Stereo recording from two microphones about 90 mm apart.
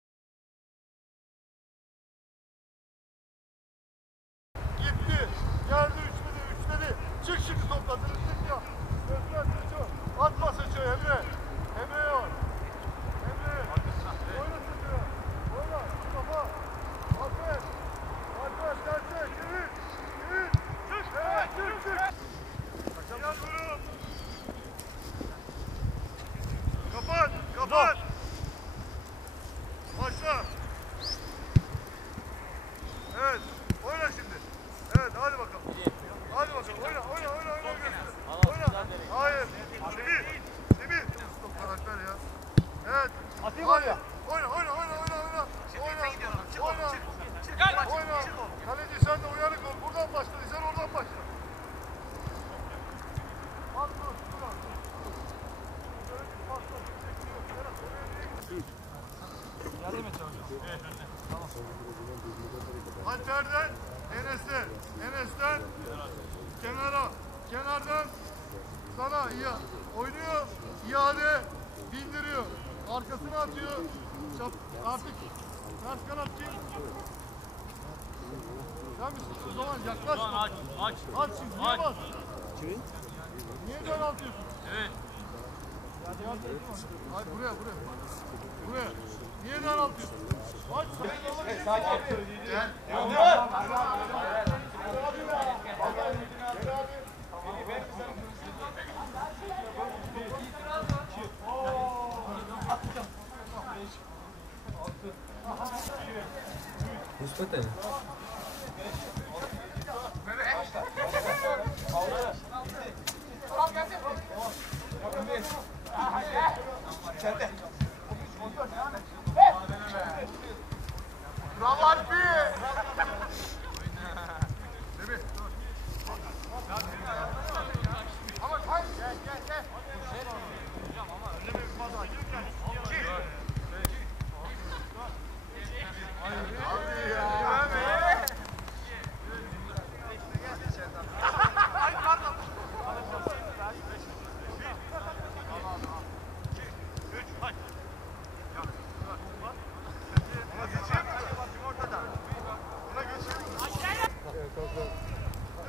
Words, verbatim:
Gitti. Geldi üçledi, üçledi. Çık şimdi topla. Dırıttık ya. Özgür Tüçü. Atma Sıçı Emre. Emre yok. Emre. Oyna Sıçı. Oyna. Mustafa. Aferin. Aferin. Gerçek. Çevir. Çevir. Çık. Evet. Çık. Çık. Gel vurup. Kapat. Kapat. Başla. Evet. Oyna şimdi. Evet. Hadi bakalım. Hadi bakalım. Oyna. Oyna. Oyna. Oyna. Oyna. Hayır. Semih. Semih. Stop karakter ya. Evet. Atayım oraya. Oyna. Oyna. Oyna. Oyna. Oyna. Oyna. Oyna. Oyna. Kaleci sen de uyanık ol. Buradan başla. Sen oradan başla. Al dur. Dur. Yardım et hocam. Evet. Tamam. Alper'den Enes'ten. Enes'ten kenara. Kenardan sana ya oynuyor. İade bindiriyor. Arkasına atıyor. Çap, artık ters kanat kim? Sen misin? O zaman yaklaş. Aç. Aç. Aç şimdi. Niye bas? Kimin? Niye dön atıyorsun? Evet. Hayır buraya buraya. Buraya. Niye dön atıyorsun? Aç. Sakin. Gel. Gel. Nispeten. Bravo Alpi. Ama kaç. Gel gel gel. Hocam ama önleme bir fazla. Abi ya. Ay pardon. üç kaç. Ama geçeyim mi? Ortada. Buna geçeyim mi?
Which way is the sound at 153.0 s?
40° right (ahead or behind).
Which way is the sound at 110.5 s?
40° right (ahead or behind).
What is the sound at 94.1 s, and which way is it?
Speech, 15° right (ahead or behind).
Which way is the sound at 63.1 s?
55° right (ahead or behind).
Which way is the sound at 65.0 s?
15° right (ahead or behind).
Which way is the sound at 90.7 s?
5° right (ahead or behind).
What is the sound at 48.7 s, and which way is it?
Boat, 55° right (ahead or behind).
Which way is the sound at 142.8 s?
35° right (ahead or behind).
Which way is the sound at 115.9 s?
10° right (ahead or behind).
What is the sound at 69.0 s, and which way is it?
Boat, centre (ahead or behind).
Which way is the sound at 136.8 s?
5° right (ahead or behind).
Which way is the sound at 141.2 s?
55° right (ahead or behind).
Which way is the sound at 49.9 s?
55° right (ahead or behind).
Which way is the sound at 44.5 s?
55° right (ahead or behind).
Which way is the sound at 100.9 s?
Centre (ahead or behind).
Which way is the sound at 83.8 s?
10° right (ahead or behind).